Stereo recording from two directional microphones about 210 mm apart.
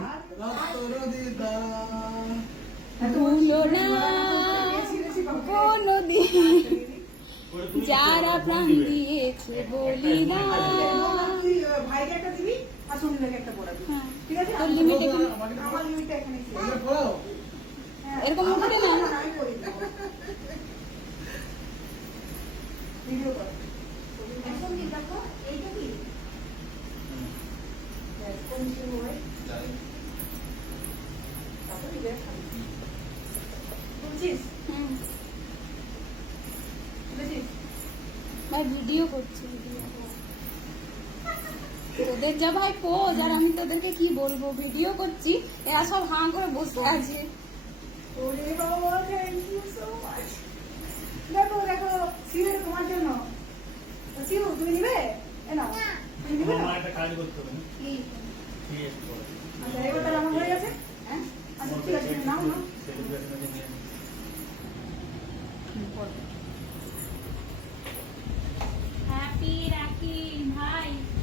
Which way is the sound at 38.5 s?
15° left (ahead or behind).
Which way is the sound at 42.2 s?
20° left (ahead or behind).